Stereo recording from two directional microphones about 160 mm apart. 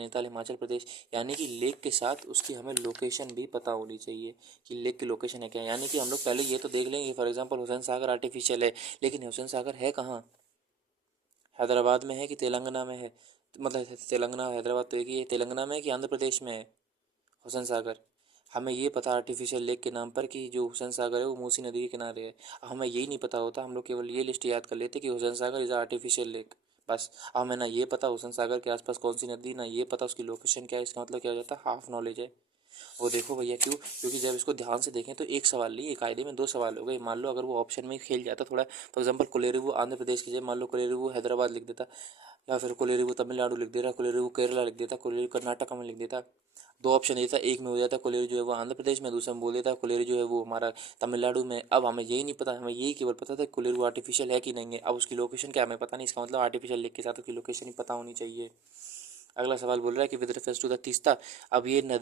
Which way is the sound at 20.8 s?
30° right (ahead or behind).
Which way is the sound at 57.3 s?
20° right (ahead or behind).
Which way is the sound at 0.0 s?
35° right (ahead or behind).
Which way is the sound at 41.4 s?
35° right (ahead or behind).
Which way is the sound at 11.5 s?
35° right (ahead or behind).